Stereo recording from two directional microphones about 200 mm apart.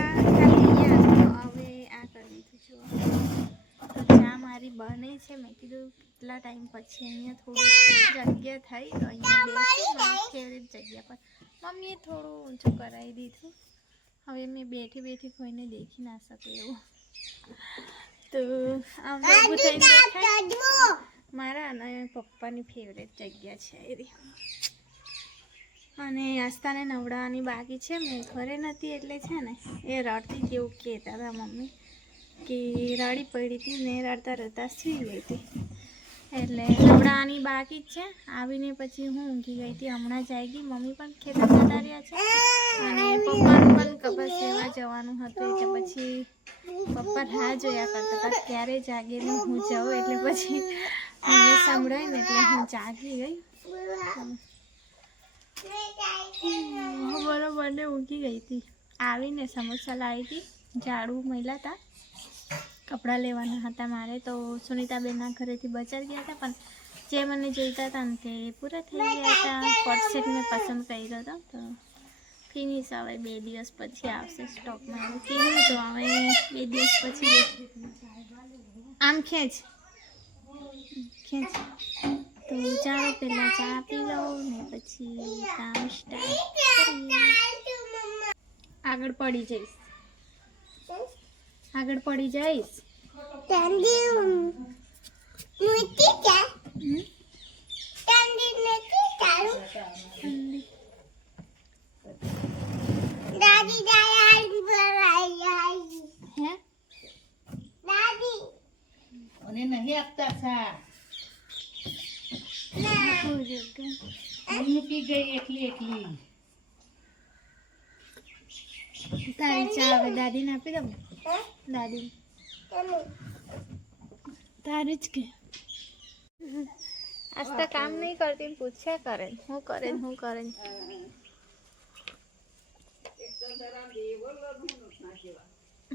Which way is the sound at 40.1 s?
5° left (ahead or behind).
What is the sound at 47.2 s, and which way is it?
Speech, 5° left (ahead or behind).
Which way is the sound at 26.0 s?
5° left (ahead or behind).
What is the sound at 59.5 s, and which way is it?
Speech, 5° left (ahead or behind).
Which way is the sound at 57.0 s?
10° left (ahead or behind).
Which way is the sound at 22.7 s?
5° left (ahead or behind).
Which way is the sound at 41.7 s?
Centre (ahead or behind).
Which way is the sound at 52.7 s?
10° left (ahead or behind).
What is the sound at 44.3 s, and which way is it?
Speech, 15° left (ahead or behind).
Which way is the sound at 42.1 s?
20° left (ahead or behind).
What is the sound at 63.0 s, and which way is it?
Speech, 10° left (ahead or behind).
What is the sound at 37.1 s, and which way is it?
Speech, centre (ahead or behind).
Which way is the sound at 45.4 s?
15° left (ahead or behind).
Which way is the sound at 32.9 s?
5° left (ahead or behind).